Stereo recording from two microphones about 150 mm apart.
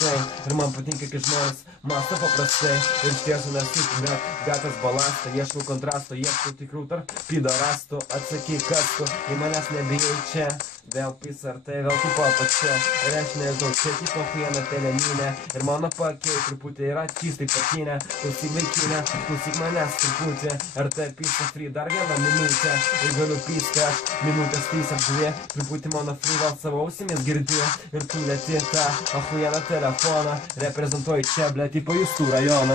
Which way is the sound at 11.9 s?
65° left (ahead or behind).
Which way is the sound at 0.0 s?
40° left (ahead or behind).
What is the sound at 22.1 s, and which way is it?
Music, 70° left (ahead or behind).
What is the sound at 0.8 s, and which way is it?
Speech, 40° left (ahead or behind).